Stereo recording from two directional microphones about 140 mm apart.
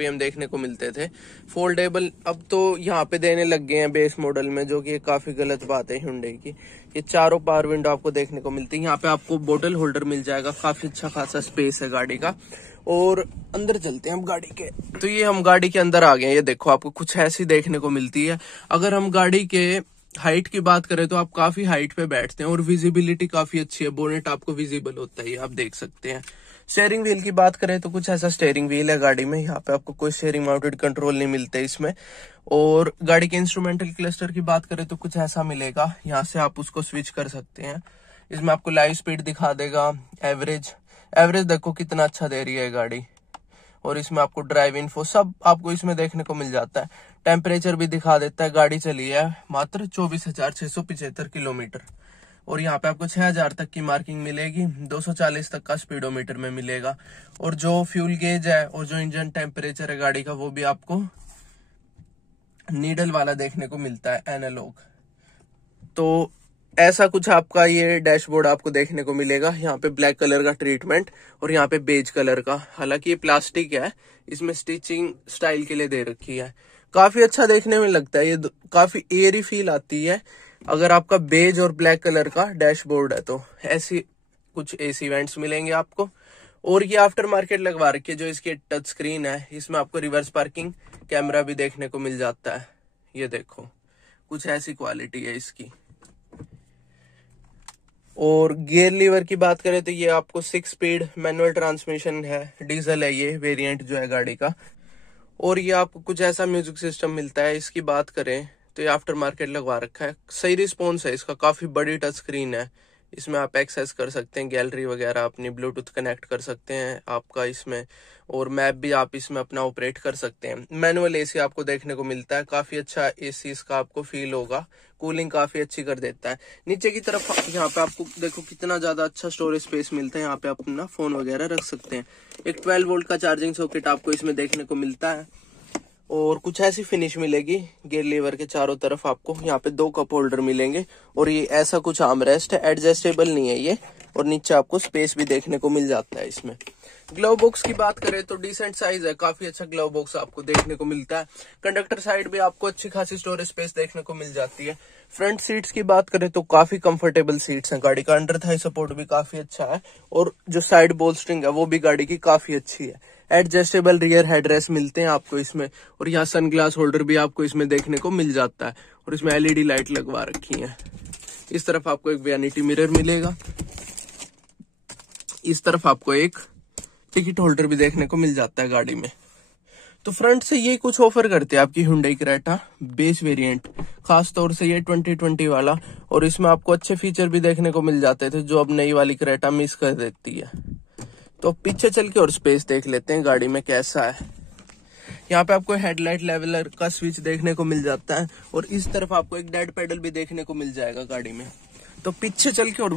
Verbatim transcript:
हम देखने को मिलते थे फोल्डेबल, अब तो यहाँ पे देने लग गए हैं बेस मॉडल में, जो कि काफी गलत बात है Hyundai की। ये चारों पावर विंडो आपको देखने को मिलती है। यहाँ पे आपको बोतल होल्डर मिल जाएगा, काफी अच्छा खासा स्पेस है गाड़ी का। और अंदर चलते हैं हम गाड़ी के, तो ये हम गाड़ी के अंदर आ गए। ये देखो आपको कुछ ऐसी देखने को मिलती है। अगर हम गाड़ी के हाइट की बात करें तो आप काफी हाइट पे बैठते हैं और विजिबिलिटी काफी अच्छी है, बोनेट आपको विजिबल होता है, आप देख सकते हैं। स्टीयरिंग व्हील की बात करें तो कुछ ऐसा स्टीयरिंग व्हील है गाड़ी में। यहाँ पे आपको कोई स्टीयरिंग माउंटेड कंट्रोल नहीं मिलते इसमें। और गाड़ी के इंस्ट्रूमेंटल क्लस्टर की बात करें तो कुछ ऐसा मिलेगा, यहाँ से आप उसको स्विच कर सकते हैं। इसमें आपको लाइव स्पीड दिखा देगा, एवरेज एवरेज देखो कितना अच्छा दे रही है गाड़ी। और इसमें आपको ड्राइव इन्फो सब आपको इसमें देखने को मिल जाता है। टेम्परेचर भी दिखा देता है। गाड़ी चली है मात्र चौबीस हजार छह सौ पिछहत्तर किलोमीटर और यहाँ पे आपको छह हजार तक की मार्किंग मिलेगी, दो सौ चालीस तक का स्पीडोमीटर में मिलेगा। और जो फ्यूल गेज है और जो इंजन टेम्परेचर है गाड़ी का, वो भी आपको नीडल वाला देखने को मिलता है, एनालॉग। तो ऐसा कुछ आपका ये डैशबोर्ड आपको देखने को मिलेगा। यहाँ पे ब्लैक कलर का ट्रीटमेंट और यहाँ पे बेज कलर का, हालांकि ये प्लास्टिक है, इसमें स्टिचिंग स्टाइल के लिए दे रखी है। काफी अच्छा देखने में लगता है, ये काफी एयरी फील आती है अगर आपका बेज और ब्लैक कलर का डैशबोर्ड है तो। ऐसी कुछ एसी वेंट्स मिलेंगे आपको। और ये आफ्टर मार्केट लगवा रखी है जो इसकी टच स्क्रीन है, इसमें आपको रिवर्स पार्किंग कैमरा भी देखने को मिल जाता है। ये देखो कुछ ऐसी क्वालिटी है इसकी। और गियर लीवर की बात करें तो ये आपको सिक्स स्पीड मैनुअल ट्रांसमिशन है, डीजल है ये वेरिएंट जो है गाड़ी का। और ये आपको कुछ ऐसा म्यूजिक सिस्टम मिलता है। इसकी बात करें तो ये आफ्टर मार्केट लगवा रखा है, सही रिस्पॉन्स है इसका, काफी बड़ी टच स्क्रीन है। इसमें आप एक्सेस कर सकते हैं गैलरी वगैरह, अपनी ब्लूटूथ कनेक्ट कर सकते हैं आपका इसमें, और मैप भी आप इसमें अपना ऑपरेट कर सकते हैं। मैनुअल एसी आपको देखने को मिलता है, काफी अच्छा एसी इसका आपको फील होगा, कूलिंग काफी अच्छी कर देता है। नीचे की तरफ यहाँ पे आपको देखो कितना ज्यादा अच्छा स्टोरेज स्पेस मिलता है, यहाँ पे आप अपना फोन वगैरह रख सकते हैं। एक ट्वेल्व वोल्ट का चार्जिंग सॉकेट आपको इसमें देखने को मिलता है। और कुछ ऐसी फिनिश मिलेगी गियर लीवर के चारों तरफ आपको। यहाँ पे दो कप होल्डर मिलेंगे और ये ऐसा कुछ आर्मरेस्ट है, एडजस्टेबल नहीं है ये। और नीचे आपको स्पेस भी देखने को मिल जाता है इसमें। ग्लव बॉक्स की बात करें तो डिसेंट साइज है, काफी अच्छा ग्लव बॉक्स आपको देखने को मिलता है। कंडक्टर साइड भी आपको अच्छी खासी स्टोरेज स्पेस देखने को मिल जाती है। फ्रंट सीट्स की बात करें तो काफी कंफर्टेबल सीट्स हैं गाड़ी का, अंडर थाई सपोर्ट भी काफी अच्छा है। और जो साइड बोल्स्टरिंग है वो भी गाड़ी की काफी अच्छी है। एडजस्टेबल रियर हेडरेस्ट मिलते हैं आपको इसमें। और यहाँ सनग्लास होल्डर भी आपको इसमें देखने को मिल जाता है। और इसमें एलईडी लाइट लगवा रखी है। इस तरफ आपको एक वैनिटी मिरर मिलेगा, इस तरफ आपको एक टिकट होल्डर भी देखने को मिल जाता है गाड़ी में। तो फ्रंट से ये कुछ ऑफर करते हैं आपकी Hyundai Creta बेस वेरिएंट, खास तौर से ये ट्वेंटी ट्वेंटी वाला। और इसमें आपको अच्छे फीचर भी देखने को मिल जाते थे जो अब नई वाली Creta मिस कर देती है। तो पीछे चल के और स्पेस देख लेते हैं गाड़ी में कैसा है। यहाँ पे आपको हेडलाइट लेवलर का स्विच देखने को मिल जाता है और इस तरफ आपको एक डेड पेडल भी देखने को मिल जाएगा गाड़ी में। तो पीछे चल के और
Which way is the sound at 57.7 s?
10° right (ahead or behind).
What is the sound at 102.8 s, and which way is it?
Speech, 5° right (ahead or behind).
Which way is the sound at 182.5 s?
55° left (ahead or behind).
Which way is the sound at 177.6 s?
90° right.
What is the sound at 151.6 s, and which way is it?
Speech, 5° right (ahead or behind).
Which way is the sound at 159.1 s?
25° right (ahead or behind).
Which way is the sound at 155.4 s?
15° right (ahead or behind).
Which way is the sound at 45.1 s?
10° left (ahead or behind).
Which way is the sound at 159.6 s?
45° right (ahead or behind).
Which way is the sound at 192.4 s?
35° left (ahead or behind).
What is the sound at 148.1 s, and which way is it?
Speech, 25° left (ahead or behind).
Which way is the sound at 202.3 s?
35° right (ahead or behind).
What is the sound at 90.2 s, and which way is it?
Speech, centre (ahead or behind).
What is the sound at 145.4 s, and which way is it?
Speech, 20° right (ahead or behind).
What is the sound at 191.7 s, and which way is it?
Speech, 50° left (ahead or behind).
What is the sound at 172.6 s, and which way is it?
Speech, centre (ahead or behind).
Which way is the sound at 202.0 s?
15° right (ahead or behind).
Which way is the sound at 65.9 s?
10° right (ahead or behind).